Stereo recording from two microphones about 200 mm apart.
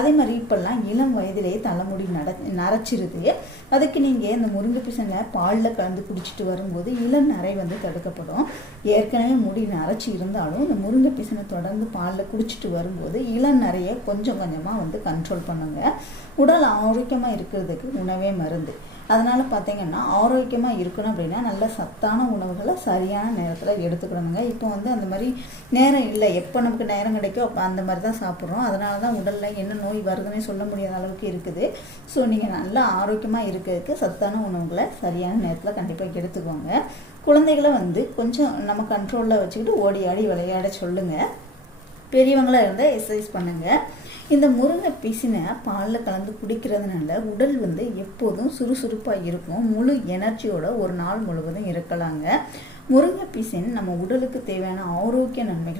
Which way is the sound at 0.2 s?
60° left (ahead or behind).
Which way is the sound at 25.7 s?
60° left (ahead or behind).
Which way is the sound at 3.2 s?
60° left (ahead or behind).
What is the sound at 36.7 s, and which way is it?
A woman's voice, 60° left (ahead or behind).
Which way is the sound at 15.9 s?
60° left (ahead or behind).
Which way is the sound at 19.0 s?
60° left (ahead or behind).